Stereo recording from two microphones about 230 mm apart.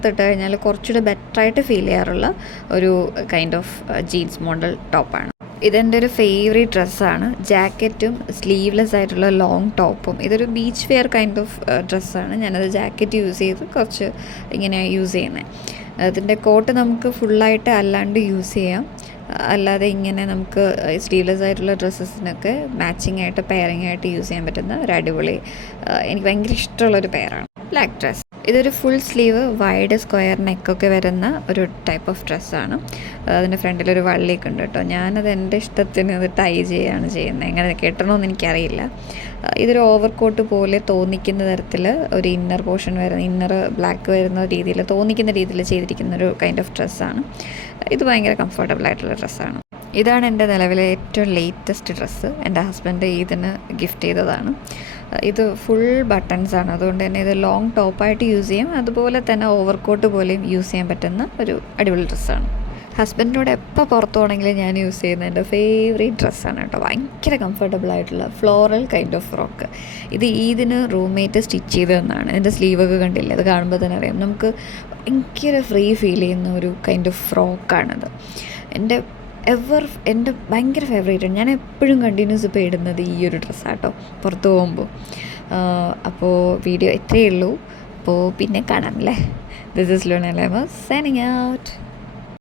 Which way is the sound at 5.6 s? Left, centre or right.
Left.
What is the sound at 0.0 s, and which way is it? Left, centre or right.
Speech, left.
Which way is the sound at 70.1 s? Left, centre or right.
Left.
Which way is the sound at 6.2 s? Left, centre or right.
Left.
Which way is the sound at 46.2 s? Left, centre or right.
Left.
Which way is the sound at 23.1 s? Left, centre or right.
Left.